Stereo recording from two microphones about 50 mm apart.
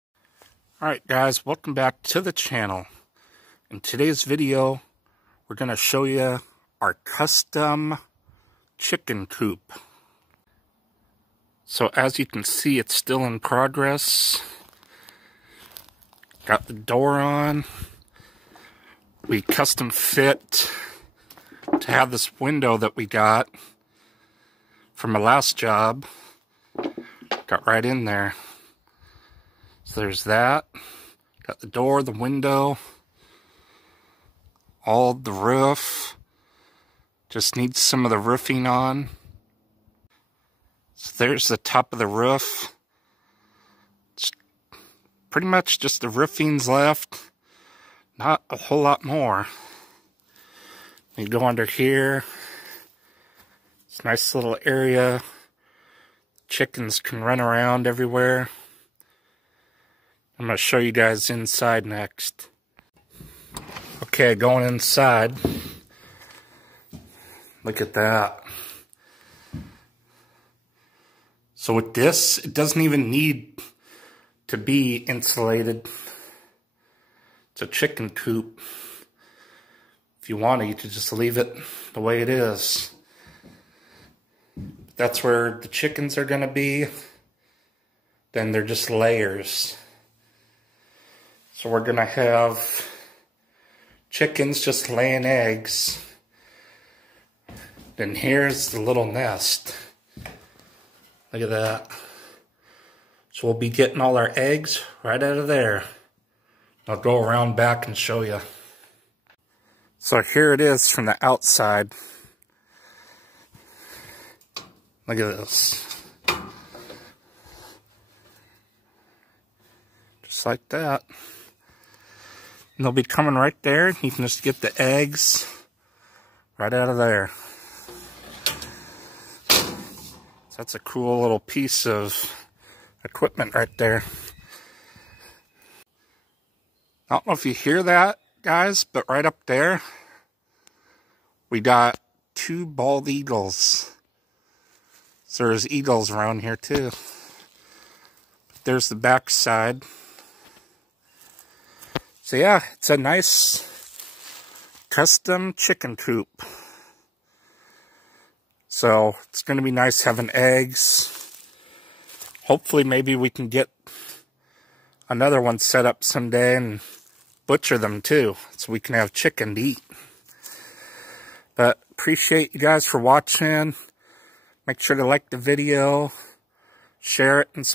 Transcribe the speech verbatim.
Alright guys, welcome back to the channel. In today's video, we're going to show you our custom chicken coop. So as you can see, it's still in progress. Got the door on. We custom fit to have this window that we got from my last job. Got right in there. So there's that. Got the door, the window, all the roof. Just needs some of the roofing on. So there's the top of the roof. It's pretty much just the roofing's left. Not a whole lot more. You go under here. It's a nice little area. Chickens can run around everywhere. I'm going to show you guys inside next. Okay, going inside. Look at that. So with this, it doesn't even need to be insulated. It's a chicken coop. If you want to, you could just leave it the way it is. That's where the chickens are going to be. Then they're just layers. So we're going to have chickens just laying eggs. Then here's the little nest. Look at that. So we'll be getting all our eggs right out of there. I'll go around back and show you. So here it is from the outside. Look at this. Just like that. And they'll be coming right there. You can just get the eggs right out of there. So that's a cool little piece of equipment right there. I don't know if you hear that, guys, but right up there, we got two bald eagles. So there's eagles around here too. There's the back side. So yeah, it's a nice custom chicken coop. So it's going to be nice having eggs. Hopefully maybe we can get another one set up someday and butcher them too, so we can have chicken to eat. But appreciate you guys for watching. Make sure to like the video, share it, and subscribe.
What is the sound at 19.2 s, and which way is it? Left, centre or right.
Speech, right.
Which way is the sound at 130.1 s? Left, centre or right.
Left.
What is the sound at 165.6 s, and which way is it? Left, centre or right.
Speech, left.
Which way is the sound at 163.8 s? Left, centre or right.
Left.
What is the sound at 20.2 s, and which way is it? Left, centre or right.
Speech, right.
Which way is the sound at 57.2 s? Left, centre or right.
Centre.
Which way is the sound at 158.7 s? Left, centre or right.
Left.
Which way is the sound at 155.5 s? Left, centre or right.
Left.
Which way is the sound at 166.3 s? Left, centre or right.
Left.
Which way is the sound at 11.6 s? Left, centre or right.
Centre.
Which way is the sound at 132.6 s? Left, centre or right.
Left.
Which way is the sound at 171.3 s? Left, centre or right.
Left.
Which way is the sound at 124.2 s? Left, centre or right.
Left.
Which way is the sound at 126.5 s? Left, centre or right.
Left.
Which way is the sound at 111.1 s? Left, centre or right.
Left.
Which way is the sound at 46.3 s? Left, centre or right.
Centre.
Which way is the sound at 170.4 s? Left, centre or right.
Left.